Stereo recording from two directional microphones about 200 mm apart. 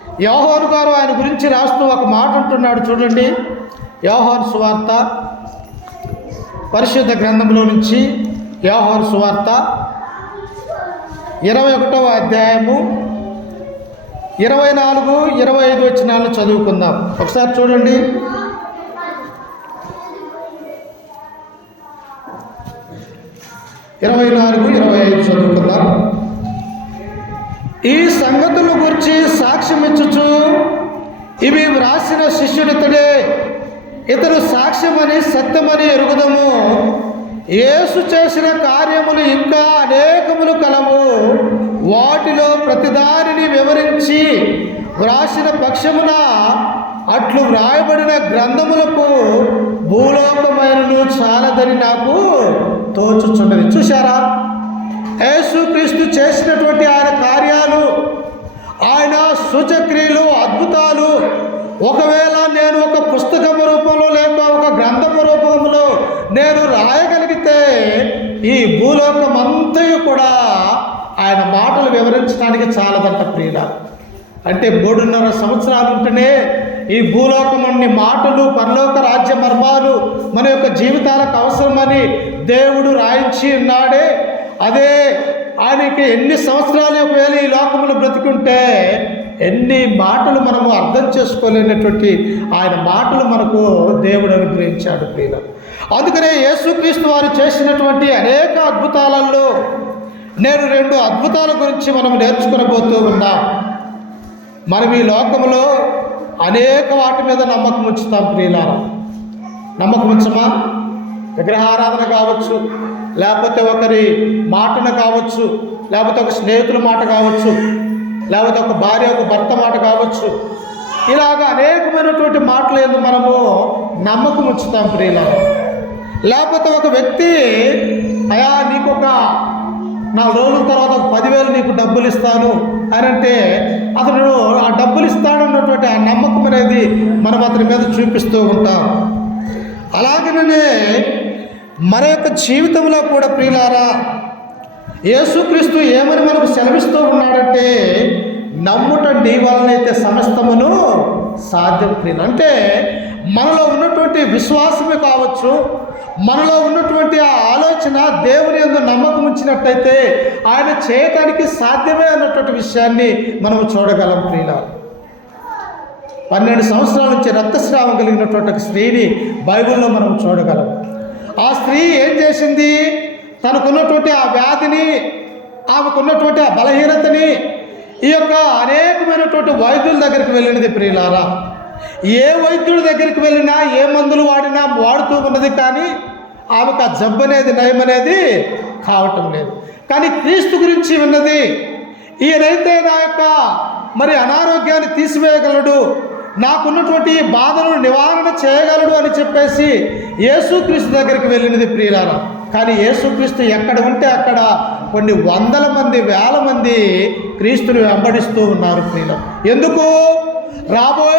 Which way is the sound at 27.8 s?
55° left (ahead or behind).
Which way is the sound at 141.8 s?
60° left (ahead or behind).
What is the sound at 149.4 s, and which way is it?
A man's voice, 50° left (ahead or behind).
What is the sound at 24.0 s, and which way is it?
A man's voice, 50° left (ahead or behind).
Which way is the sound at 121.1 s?
50° left (ahead or behind).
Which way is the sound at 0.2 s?
50° left (ahead or behind).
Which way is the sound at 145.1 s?
50° left (ahead or behind).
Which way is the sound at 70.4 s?
55° left (ahead or behind).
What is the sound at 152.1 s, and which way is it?
A man's voice, 55° left (ahead or behind).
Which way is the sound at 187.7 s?
50° left (ahead or behind).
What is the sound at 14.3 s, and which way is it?
A man's voice, 50° left (ahead or behind).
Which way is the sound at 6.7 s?
50° left (ahead or behind).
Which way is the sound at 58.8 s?
55° left (ahead or behind).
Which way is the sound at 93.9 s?
50° left (ahead or behind).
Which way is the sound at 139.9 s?
50° left (ahead or behind).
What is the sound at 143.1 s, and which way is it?
A man's voice, 50° left (ahead or behind).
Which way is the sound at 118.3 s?
50° left (ahead or behind).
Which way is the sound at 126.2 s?
55° left (ahead or behind).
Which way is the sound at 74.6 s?
50° left (ahead or behind).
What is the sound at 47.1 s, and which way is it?
A man's voice, 50° left (ahead or behind).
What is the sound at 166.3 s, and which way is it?
A man's voice, 50° left (ahead or behind).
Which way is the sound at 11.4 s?
50° left (ahead or behind).